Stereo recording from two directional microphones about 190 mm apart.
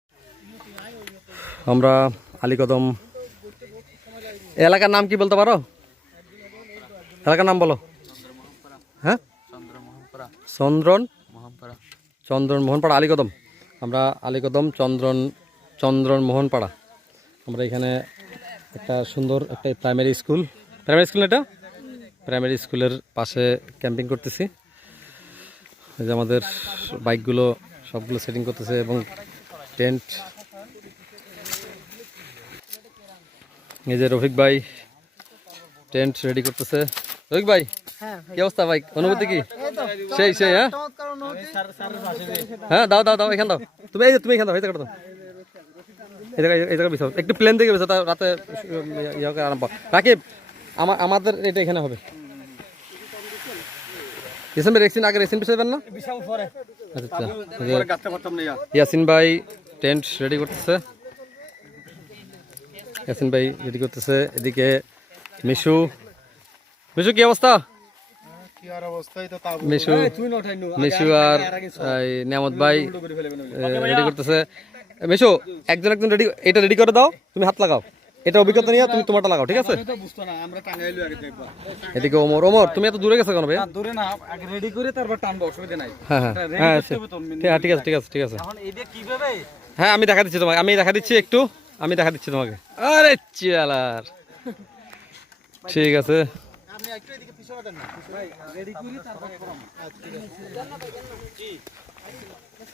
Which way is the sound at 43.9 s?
15° right (ahead or behind).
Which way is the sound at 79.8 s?
50° left (ahead or behind).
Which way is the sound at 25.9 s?
10° right (ahead or behind).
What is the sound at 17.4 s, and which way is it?
Speech, 25° right (ahead or behind).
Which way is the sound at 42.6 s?
5° right (ahead or behind).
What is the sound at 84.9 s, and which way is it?
Speech, 40° right (ahead or behind).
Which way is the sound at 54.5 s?
15° right (ahead or behind).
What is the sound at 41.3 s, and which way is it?
Speech, 45° left (ahead or behind).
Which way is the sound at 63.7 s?
15° right (ahead or behind).